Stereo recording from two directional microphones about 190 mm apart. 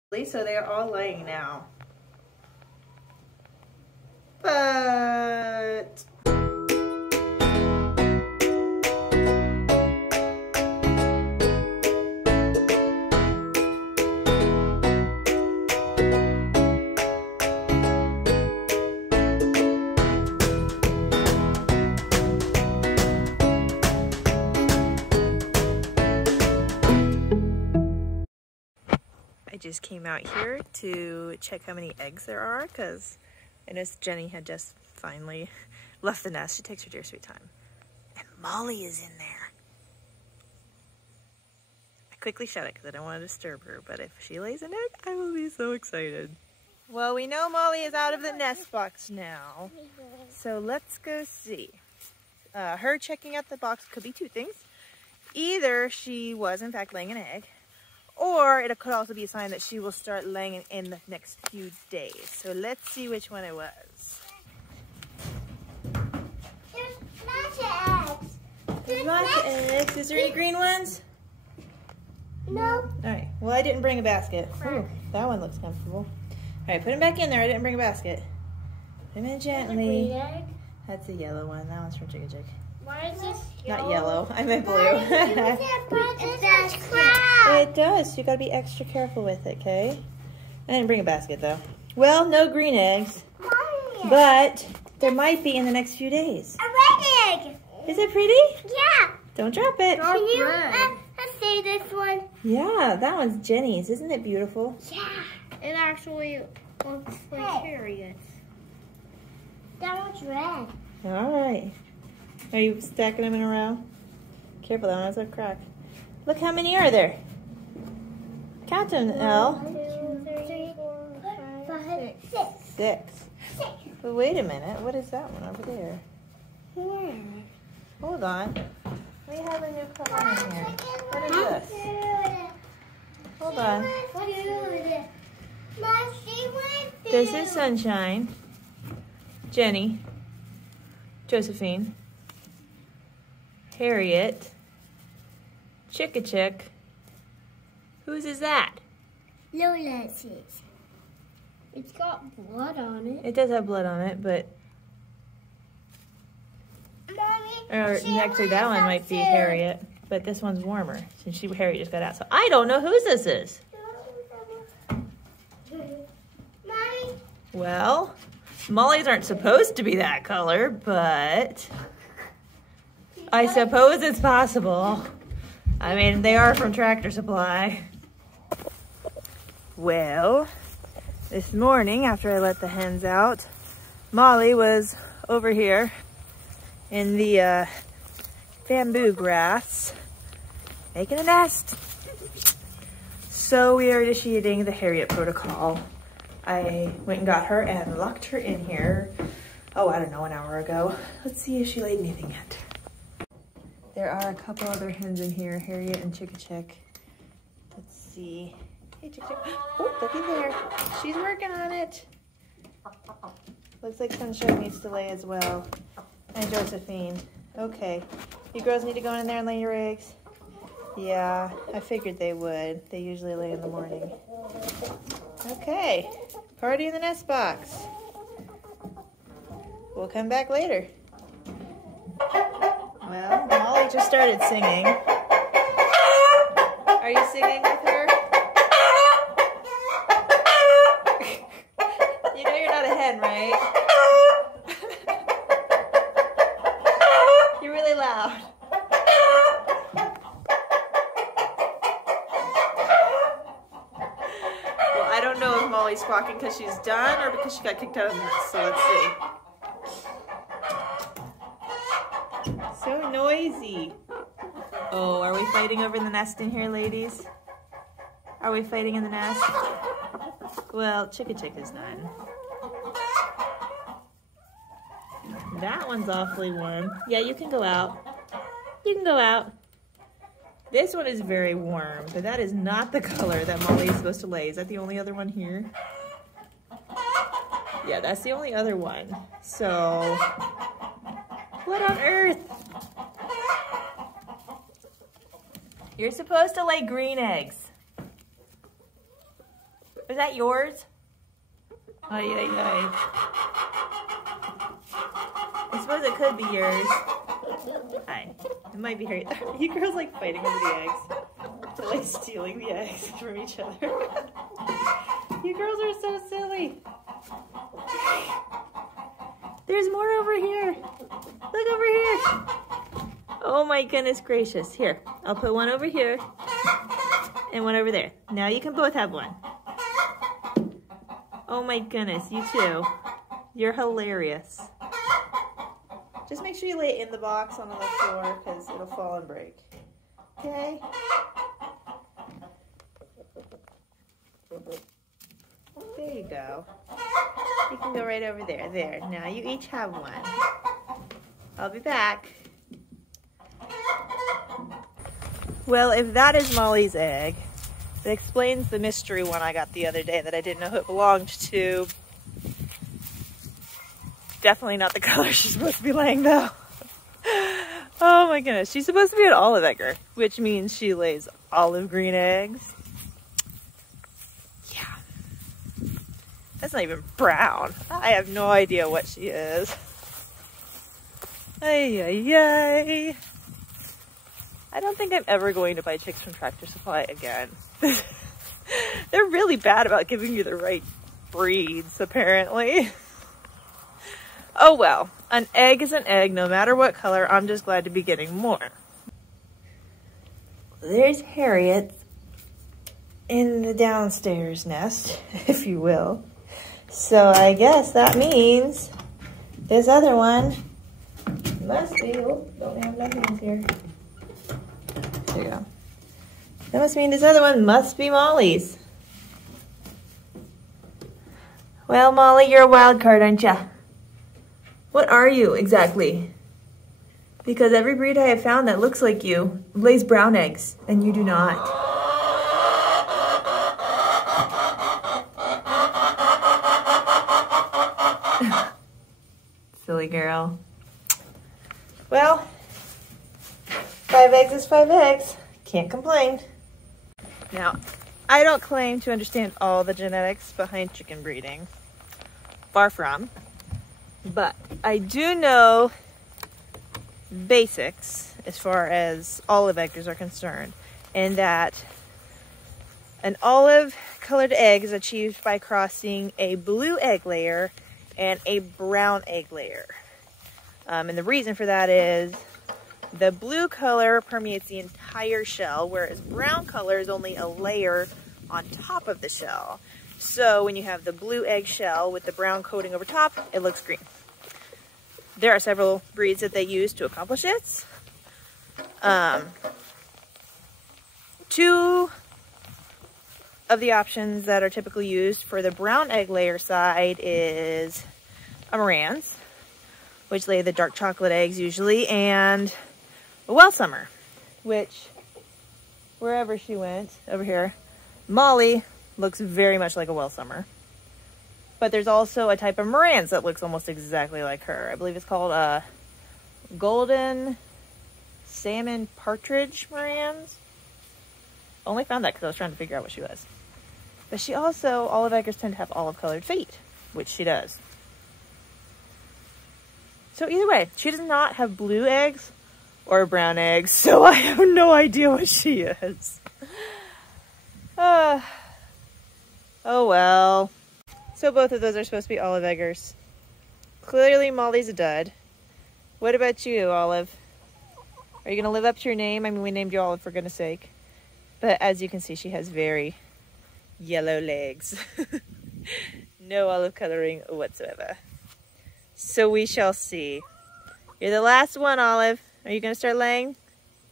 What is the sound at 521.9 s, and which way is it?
Speech, 10° left (ahead or behind).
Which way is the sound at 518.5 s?
5° left (ahead or behind).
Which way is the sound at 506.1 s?
5° left (ahead or behind).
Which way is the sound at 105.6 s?
30° left (ahead or behind).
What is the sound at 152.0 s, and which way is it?
A woman's voice, 45° right (ahead or behind).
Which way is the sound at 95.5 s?
5° right (ahead or behind).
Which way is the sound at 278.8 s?
25° right (ahead or behind).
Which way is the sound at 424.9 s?
Centre (ahead or behind).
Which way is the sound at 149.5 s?
50° left (ahead or behind).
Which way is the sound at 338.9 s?
15° right (ahead or behind).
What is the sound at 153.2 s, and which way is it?
Speech, centre (ahead or behind).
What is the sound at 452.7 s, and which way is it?
Speech, centre (ahead or behind).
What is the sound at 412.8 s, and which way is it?
Speech, 60° right (ahead or behind).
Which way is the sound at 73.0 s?
20° right (ahead or behind).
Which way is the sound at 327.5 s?
10° right (ahead or behind).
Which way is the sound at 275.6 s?
15° right (ahead or behind).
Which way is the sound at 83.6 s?
15° right (ahead or behind).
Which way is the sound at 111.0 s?
20° right (ahead or behind).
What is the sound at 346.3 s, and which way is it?
Speech, 10° right (ahead or behind).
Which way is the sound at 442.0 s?
Centre (ahead or behind).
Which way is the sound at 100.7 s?
5° right (ahead or behind).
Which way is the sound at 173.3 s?
5° right (ahead or behind).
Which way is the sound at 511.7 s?
5° left (ahead or behind).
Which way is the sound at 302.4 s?
50° right (ahead or behind).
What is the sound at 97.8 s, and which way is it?
A child's voice, 10° right (ahead or behind).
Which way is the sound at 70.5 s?
15° right (ahead or behind).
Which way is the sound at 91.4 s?
15° right (ahead or behind).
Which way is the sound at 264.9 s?
25° right (ahead or behind).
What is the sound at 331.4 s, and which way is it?
Speech, 10° right (ahead or behind).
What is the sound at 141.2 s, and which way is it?
A woman's voice, 5° right (ahead or behind).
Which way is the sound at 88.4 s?
15° right (ahead or behind).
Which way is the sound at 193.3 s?
10° left (ahead or behind).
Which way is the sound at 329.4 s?
15° right (ahead or behind).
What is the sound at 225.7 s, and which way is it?
Speech, centre (ahead or behind).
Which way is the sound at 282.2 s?
15° right (ahead or behind).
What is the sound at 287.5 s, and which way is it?
Speech, 20° right (ahead or behind).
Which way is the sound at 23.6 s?
Centre (ahead or behind).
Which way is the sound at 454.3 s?
10° right (ahead or behind).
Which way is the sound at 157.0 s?
40° left (ahead or behind).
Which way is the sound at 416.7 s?
15° right (ahead or behind).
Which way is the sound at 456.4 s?
15° right (ahead or behind).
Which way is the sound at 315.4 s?
10° right (ahead or behind).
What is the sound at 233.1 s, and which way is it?
Speech, 15° right (ahead or behind).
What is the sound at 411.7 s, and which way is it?
Speech, 25° right (ahead or behind).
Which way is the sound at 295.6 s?
15° right (ahead or behind).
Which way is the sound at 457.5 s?
5° left (ahead or behind).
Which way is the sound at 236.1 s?
10° right (ahead or behind).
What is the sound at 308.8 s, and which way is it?
Speech, 5° right (ahead or behind).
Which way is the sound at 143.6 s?
10° right (ahead or behind).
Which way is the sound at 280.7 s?
20° right (ahead or behind).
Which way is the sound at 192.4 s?
10° left (ahead or behind).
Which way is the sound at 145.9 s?
10° right (ahead or behind).